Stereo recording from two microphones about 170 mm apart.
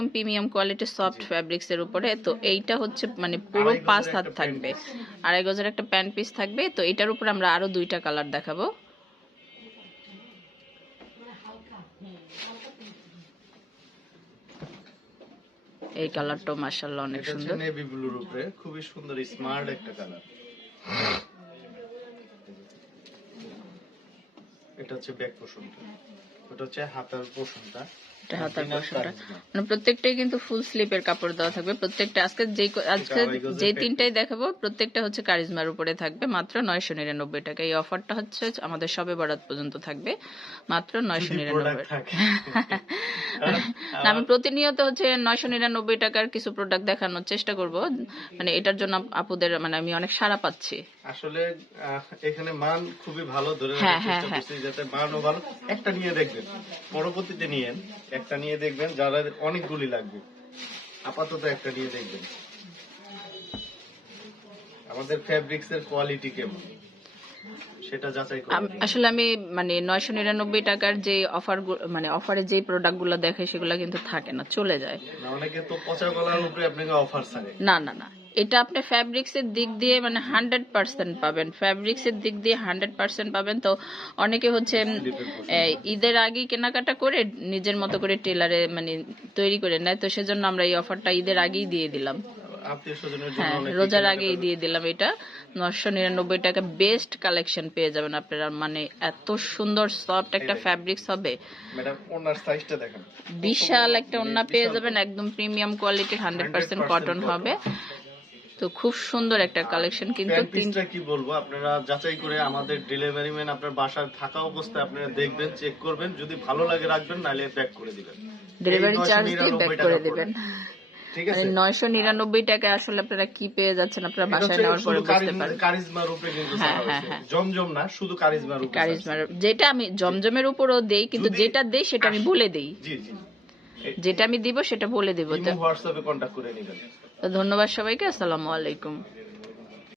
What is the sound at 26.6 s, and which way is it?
Speech, 5° left (ahead or behind).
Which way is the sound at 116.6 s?
Centre (ahead or behind).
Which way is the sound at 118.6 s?
15° right (ahead or behind).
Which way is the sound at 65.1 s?
10° left (ahead or behind).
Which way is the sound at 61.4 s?
Centre (ahead or behind).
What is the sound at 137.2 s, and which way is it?
A man's voice, 5° right (ahead or behind).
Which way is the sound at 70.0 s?
5° right (ahead or behind).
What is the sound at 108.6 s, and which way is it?
A man's voice, centre (ahead or behind).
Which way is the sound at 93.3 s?
5° right (ahead or behind).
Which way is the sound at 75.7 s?
Centre (ahead or behind).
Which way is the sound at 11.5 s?
40° right (ahead or behind).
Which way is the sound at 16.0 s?
Centre (ahead or behind).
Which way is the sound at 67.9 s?
5° left (ahead or behind).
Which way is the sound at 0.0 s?
Centre (ahead or behind).